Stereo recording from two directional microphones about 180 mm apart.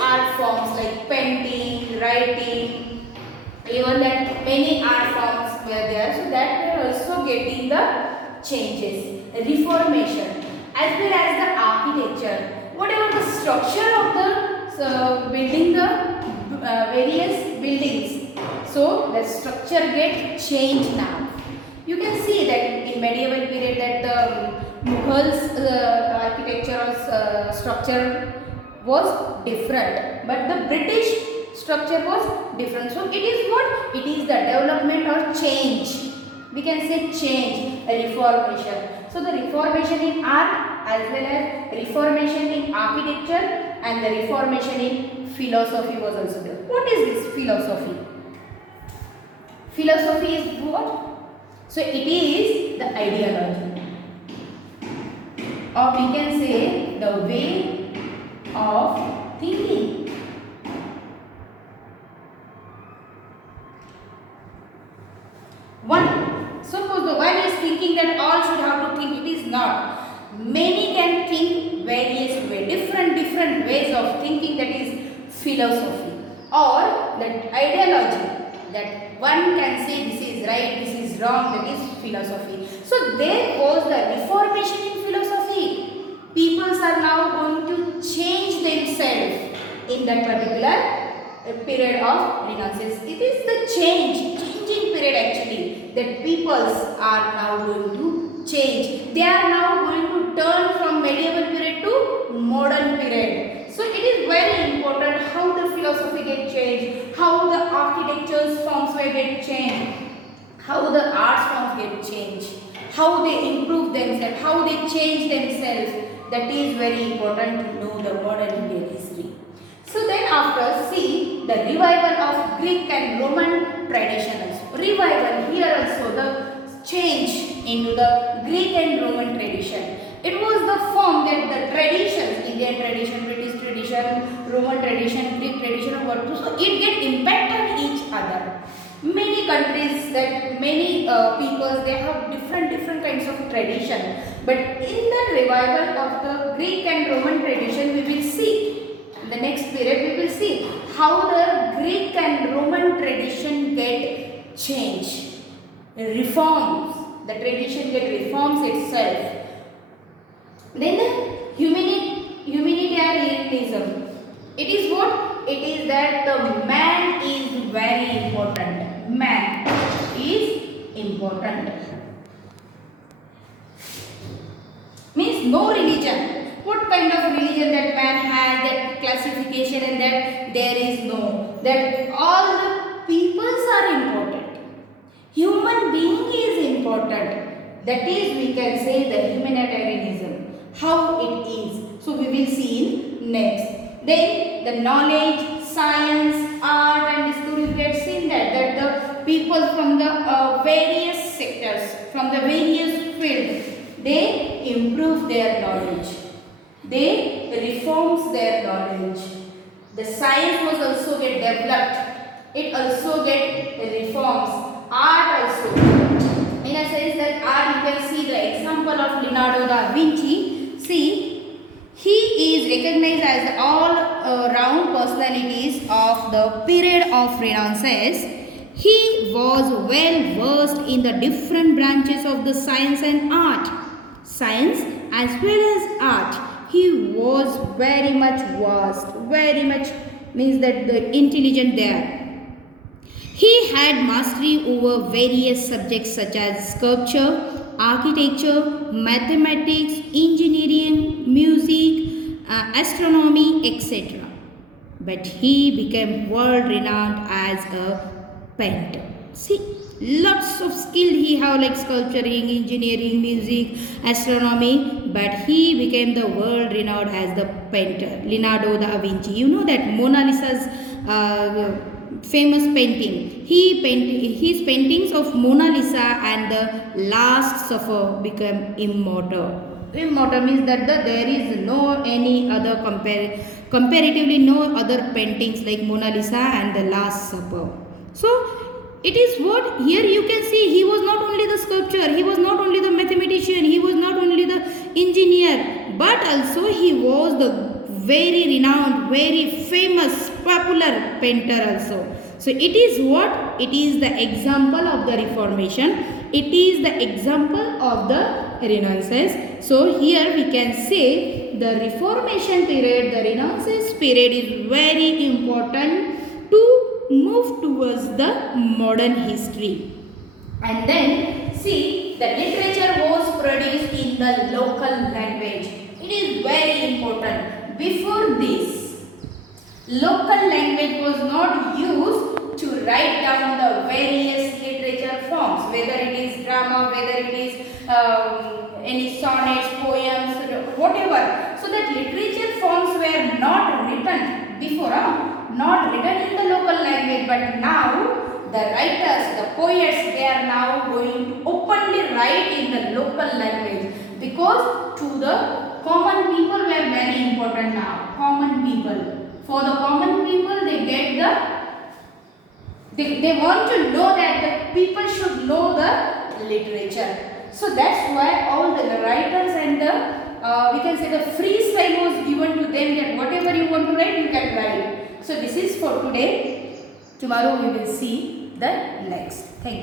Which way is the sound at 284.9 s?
50° right (ahead or behind).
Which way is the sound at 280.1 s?
60° right (ahead or behind).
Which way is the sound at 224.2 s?
45° right (ahead or behind).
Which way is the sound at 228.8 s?
55° right (ahead or behind).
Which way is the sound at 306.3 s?
45° right (ahead or behind).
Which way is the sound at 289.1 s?
55° right (ahead or behind).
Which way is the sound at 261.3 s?
50° right (ahead or behind).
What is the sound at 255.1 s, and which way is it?
A woman's voice, 50° right (ahead or behind).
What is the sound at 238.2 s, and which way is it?
A woman's voice, 55° right (ahead or behind).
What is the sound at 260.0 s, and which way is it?
A woman's voice, 50° right (ahead or behind).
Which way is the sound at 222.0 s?
45° right (ahead or behind).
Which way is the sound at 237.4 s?
55° right (ahead or behind).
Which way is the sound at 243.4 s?
55° right (ahead or behind).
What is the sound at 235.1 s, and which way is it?
A woman's voice, 50° right (ahead or behind).